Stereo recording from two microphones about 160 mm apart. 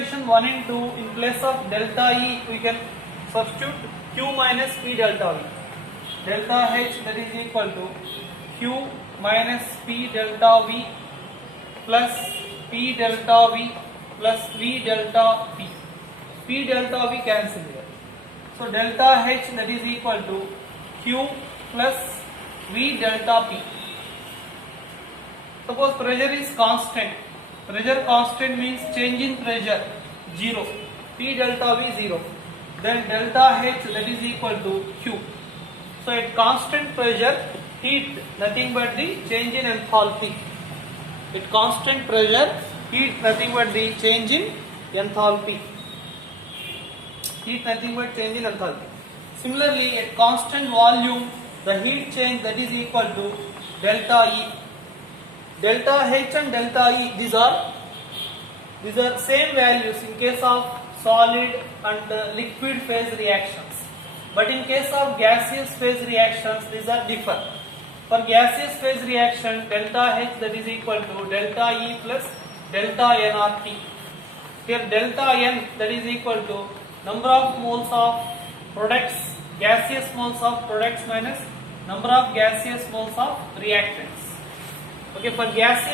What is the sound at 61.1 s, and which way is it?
A woman's voice, 20° right (ahead or behind).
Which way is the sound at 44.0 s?
25° right (ahead or behind).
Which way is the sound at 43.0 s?
15° right (ahead or behind).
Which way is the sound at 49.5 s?
25° right (ahead or behind).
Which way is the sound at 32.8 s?
10° right (ahead or behind).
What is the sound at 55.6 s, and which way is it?
Speech, 20° right (ahead or behind).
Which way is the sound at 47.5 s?
15° right (ahead or behind).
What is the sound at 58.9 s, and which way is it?
Speech, 20° right (ahead or behind).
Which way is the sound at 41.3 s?
30° right (ahead or behind).